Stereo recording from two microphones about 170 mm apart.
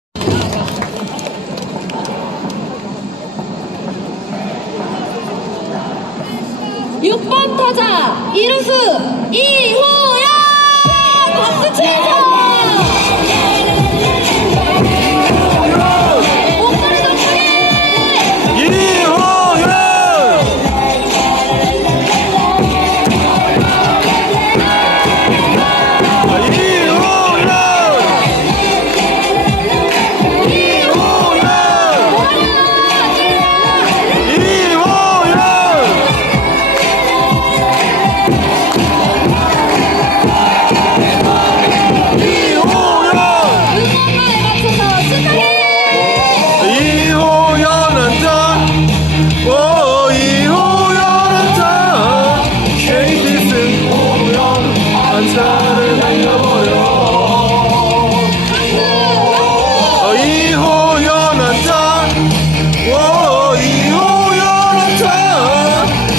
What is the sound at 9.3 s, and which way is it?
Crowd, 45° left (ahead or behind).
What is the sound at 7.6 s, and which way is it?
A woman's voice, 40° left (ahead or behind).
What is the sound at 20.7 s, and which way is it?
Music, 40° left (ahead or behind).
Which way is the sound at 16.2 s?
40° left (ahead or behind).